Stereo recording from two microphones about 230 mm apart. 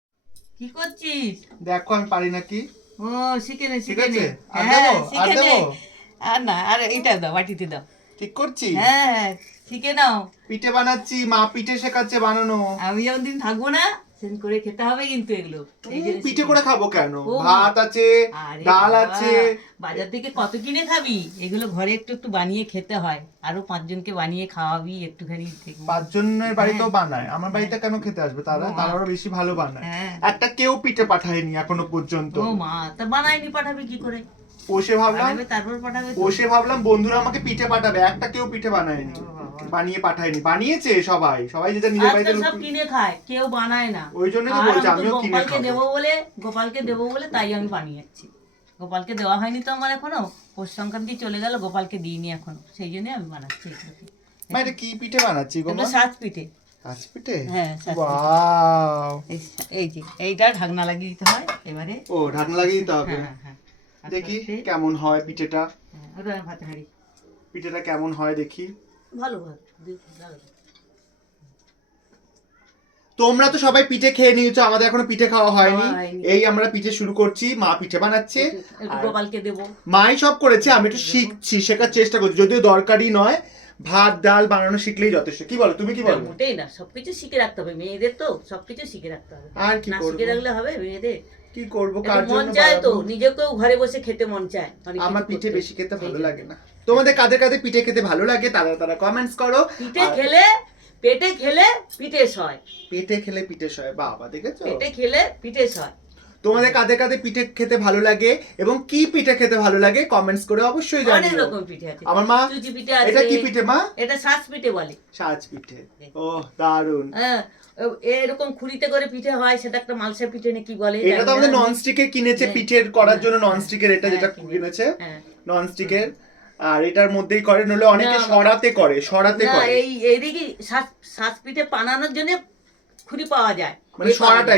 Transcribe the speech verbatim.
কি করছিস? দেখো আমি পারি নাকি। ও শিখে নে শিখে নে। হ্যাঁ শিখে নে। আর না আর এটা দাও বাটিতে দাও। ঠিক করছি? হ্যাঁ শিখে নাও। পিঠে বানাচ্ছি, মা পিঠে শেখাচ্ছে বানানো। আমি যখন দিন থাকবো না সেন করে খেতে হবে কিন্তু এগুলো। পিঠে করে খাবো কেন? ভাত আছে, ডাল আছে। বাজার থেকে কত কিনে খাবি? এগুলো ঘরে একটু একটু বানিয়ে খেতে হয়। আরো পাঁচজনকে বানিয়ে খাওয়াবি একটুখানি। পাঁচজনের বাড়িতেও বানায়, আমার বাড়িতে কেন খেতে আসবে তারা? তারা আরো বেশি ভালো বানায়। একটা কেউ পিঠে পাঠায়নি এখনো পর্যন্ত। ও মা, তা বানায়নি, পাঠাবে কি করে? বসে ভাবলাম তারপর পাঠাবে। বসে ভাবলাম বন্ধুরা আমাকে পিঠে পাঠাবে, একটা কেউ পিঠে বানায়নি, বানিয়ে পাঠায়নি। বানিয়েছে সবাই, সবাই যেটা নিজের বাড়িতে সব কিনে খায়, কেউ বানায় না। ওই জন্য তো বলছি আমিও কিনে খাবো। গোপালকে দেবো বলে গোপালকে দেবো বলে তাই আমি বানিয়েছি। গোপালকে দেওয়া হয়নি তো আমার এখনো, পৌষ সংক্রান্তি চলে গেল, গোপালকে দিইনি এখনো, সেই জন্য আমি বানাচ্ছি এগুলোকে। মা এটা কি পিঠে বানাচ্ছি গো? এটা সাজ পিঠে। সাজ পিঠে? হ্যাঁ সাজ পিঠে। ওয়াও! এই যে এইটা ঢাকনা লাগিয়ে দিতে হয় এবারে। ও ঢাকনা লাগিয়ে দিতে হবে। হ্যাঁ হ্যাঁ। দেখি কেমন হয় পিঠেটা। হ্যাঁ ওটা ভাত হাঁড়ি। পিঠেটা কেমন হয় দেখি। ভালো ভালো। তোমরা তো সবাই পিঠে খেয়ে নিয়েছো, আমাদের এখনো পিঠে খাওয়া হয়নি। এই আমরা পিঠে শুরু করছি, মা পিঠে বানাচ্ছে, গোপালকে দেবো। মাই সব করেছে, আমি একটু শিখছি, শেখার চেষ্টা করছি, যদিও দরকারি নয়। ভাত ডাল বানানো শিখলেই যথেষ্ট। কি বলো তুমি? কি বলো? মোটেই না, সবকিছু শিখে রাখতে হবে মেয়েদের, তো সবকিছু শিখে রাখতে হবে। আর কি করব? শিখে রাখলে হবে মেয়েদের। কি করব? কার জন্য মন চায় তো নিজেকেও ঘরে বসে খেতে মন চায়। আমার পিঠে বেশি খেতে ভালো লাগে না। তোমাদের কাদের কাদের পিঠে খেতে ভালো লাগে তারা তারা কমেন্টস করো। পিঠে খেলে পেটে খেলে পিঠে সয়। পেটে খেলে পিঠে সয়। বাবা দেখেছো? পেটে খেলে পিঠে সয়। তোমাদের কাদের কাদের পিঠে খেতে ভালো লাগে এবং কি পিঠে খেতে ভালো লাগে কমেন্টস করে অবশ্যই জানিও। অনেক রকম পিঠে আছে। আমার মা সুজি পিঠে আছে। এটা কি পিঠে মা? এটা সাজ পিঠে বলে। সাজ পিঠে। ও দারুন। হ্যাঁ এরকম খুরিতে করে পিঠে হয়, সেটা একটা মালসা পিঠে না কি বলে। এটা তো আমাদের নন স্টিকের কিনেছে পিঠের করার জন্য, নন স্টিকের এটা যেটা কিনেছে নন স্টিকের। আর এটার মধ্যেই করে, নলে অনেকে সরাতে করে, সরাতে করে। এই এইদিকে সাজ সাজ পিঠে বানানোর জন্য খুরি পাওয়া যায়, মানে সরাটাই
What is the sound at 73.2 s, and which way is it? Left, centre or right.
Speech, left.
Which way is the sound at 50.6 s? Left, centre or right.
Centre.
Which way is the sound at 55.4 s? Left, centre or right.
Left.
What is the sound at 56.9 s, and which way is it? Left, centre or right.
Speech, centre.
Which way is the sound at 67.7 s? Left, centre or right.
Left.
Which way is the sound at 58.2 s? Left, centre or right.
Centre.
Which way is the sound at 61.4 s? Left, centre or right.
Centre.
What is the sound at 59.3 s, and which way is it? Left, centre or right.
Speech, centre.